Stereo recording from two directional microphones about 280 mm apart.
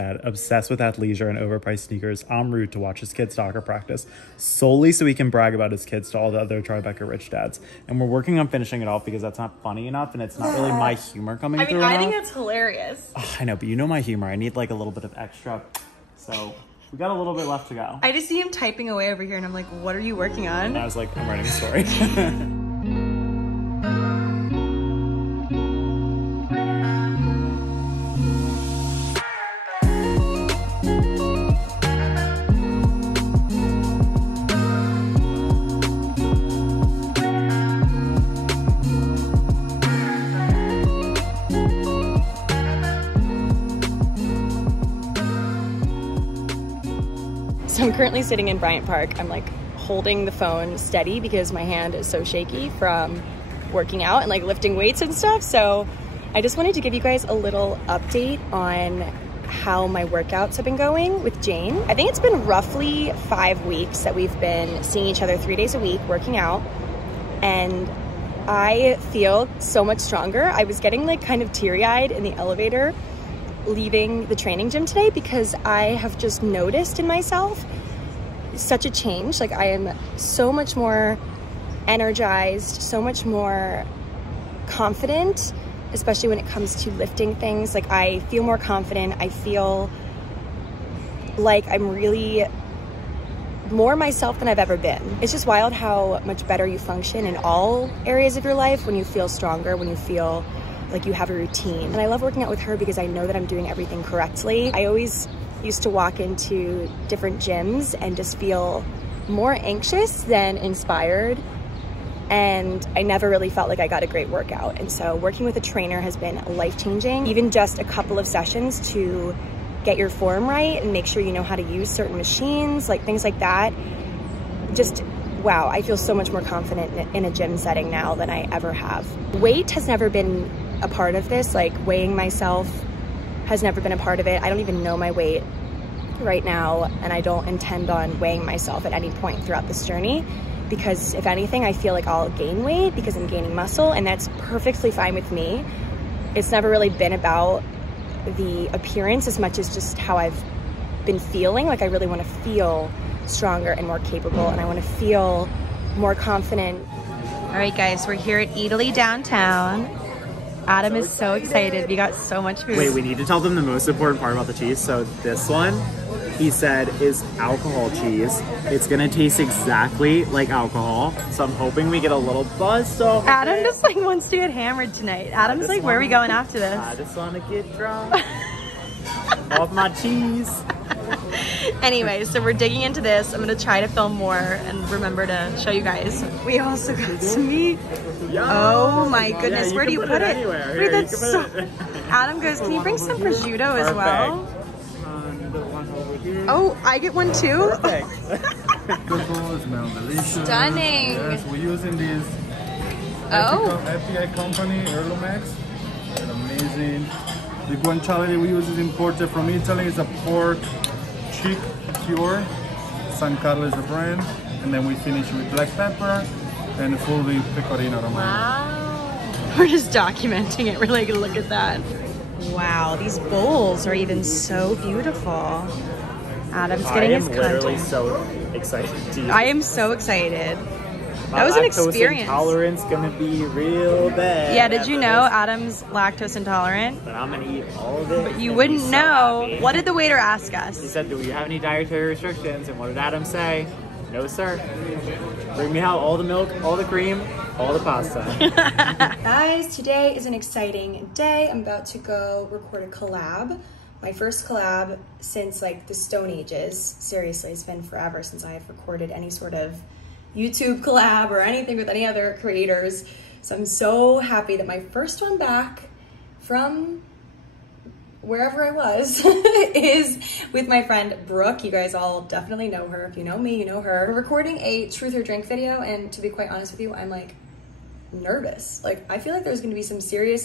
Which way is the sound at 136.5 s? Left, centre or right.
Centre.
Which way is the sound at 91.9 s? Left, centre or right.
Left.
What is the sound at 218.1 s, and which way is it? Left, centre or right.
Speech, centre.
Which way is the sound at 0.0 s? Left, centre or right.
Left.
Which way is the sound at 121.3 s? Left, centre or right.
Centre.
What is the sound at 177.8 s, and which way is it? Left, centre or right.
Speech, centre.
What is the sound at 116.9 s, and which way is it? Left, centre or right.
Speech, centre.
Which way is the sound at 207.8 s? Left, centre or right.
Centre.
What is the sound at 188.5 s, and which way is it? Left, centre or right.
Speech, centre.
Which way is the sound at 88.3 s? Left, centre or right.
Centre.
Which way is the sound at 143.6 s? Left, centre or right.
Centre.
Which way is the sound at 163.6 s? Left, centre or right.
Centre.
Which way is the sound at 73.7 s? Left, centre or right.
Left.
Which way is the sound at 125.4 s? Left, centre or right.
Centre.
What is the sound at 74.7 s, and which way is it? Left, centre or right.
A woman's voice, centre.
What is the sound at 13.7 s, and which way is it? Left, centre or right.
Speech, left.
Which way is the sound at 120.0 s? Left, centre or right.
Centre.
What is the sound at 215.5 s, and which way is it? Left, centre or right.
Speech, centre.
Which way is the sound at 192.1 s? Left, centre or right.
Centre.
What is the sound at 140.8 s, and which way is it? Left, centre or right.
Speech, centre.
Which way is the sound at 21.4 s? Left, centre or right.
Centre.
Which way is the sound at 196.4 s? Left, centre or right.
Centre.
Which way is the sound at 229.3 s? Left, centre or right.
Centre.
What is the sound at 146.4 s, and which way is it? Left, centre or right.
Speech, centre.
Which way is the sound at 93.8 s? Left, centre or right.
Centre.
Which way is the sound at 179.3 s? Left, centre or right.
Centre.